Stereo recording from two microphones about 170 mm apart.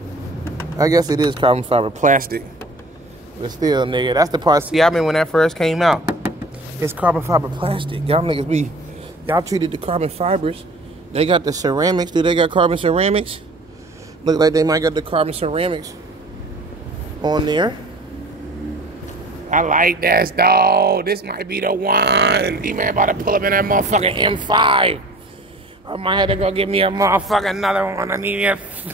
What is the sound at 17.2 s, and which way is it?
Speech, 25° right (ahead or behind).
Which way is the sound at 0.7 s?
20° right (ahead or behind).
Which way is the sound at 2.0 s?
50° right (ahead or behind).